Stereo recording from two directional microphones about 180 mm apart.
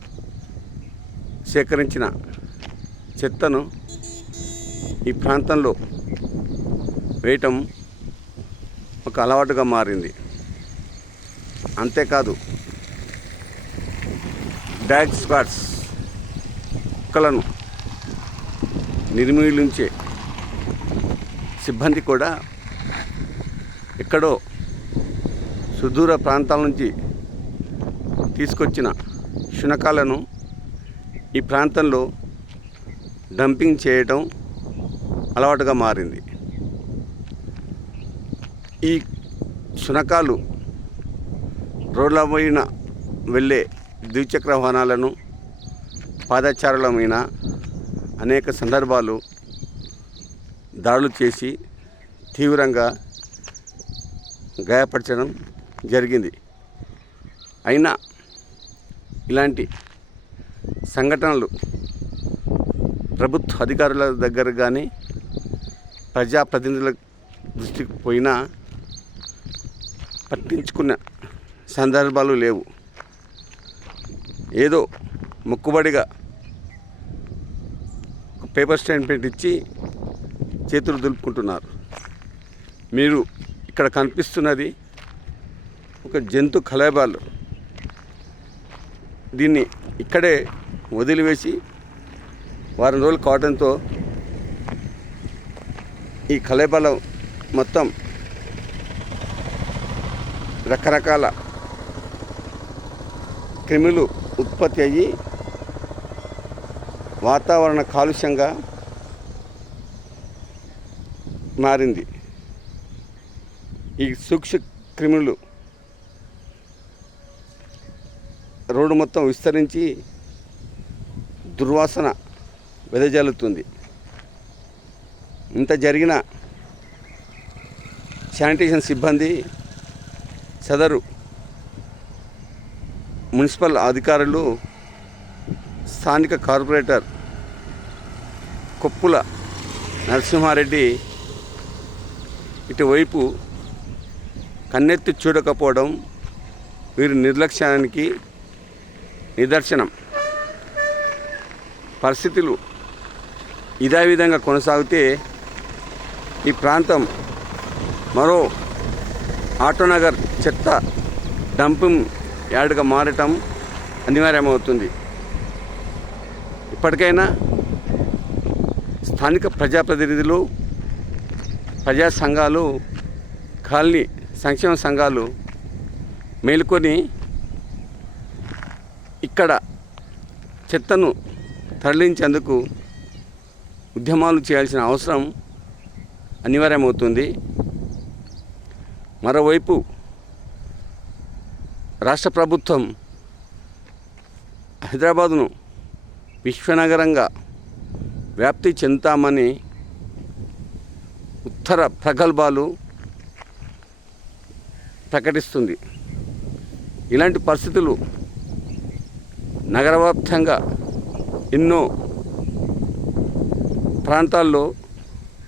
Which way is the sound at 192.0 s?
Centre (ahead or behind).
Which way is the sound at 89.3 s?
5° left (ahead or behind).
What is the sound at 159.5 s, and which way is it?
Speech, 10° left (ahead or behind).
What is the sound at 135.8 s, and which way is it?
Speech, centre (ahead or behind).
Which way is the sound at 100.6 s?
10° left (ahead or behind).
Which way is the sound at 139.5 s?
35° right (ahead or behind).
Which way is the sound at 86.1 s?
5° right (ahead or behind).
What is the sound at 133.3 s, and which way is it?
Speech, centre (ahead or behind).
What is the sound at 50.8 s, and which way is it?
Speech, 10° left (ahead or behind).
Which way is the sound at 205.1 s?
Centre (ahead or behind).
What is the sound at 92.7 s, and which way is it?
Speech, 5° right (ahead or behind).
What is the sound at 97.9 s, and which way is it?
Vehicle, 50° right (ahead or behind).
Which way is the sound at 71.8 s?
5° left (ahead or behind).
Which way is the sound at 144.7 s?
Centre (ahead or behind).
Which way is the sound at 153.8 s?
10° left (ahead or behind).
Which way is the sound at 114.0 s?
5° left (ahead or behind).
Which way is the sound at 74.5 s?
Centre (ahead or behind).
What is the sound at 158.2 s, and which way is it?
Speech, 10° left (ahead or behind).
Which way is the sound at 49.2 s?
25° left (ahead or behind).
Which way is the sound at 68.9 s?
55° left (ahead or behind).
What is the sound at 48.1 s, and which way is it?
Speech, 5° left (ahead or behind).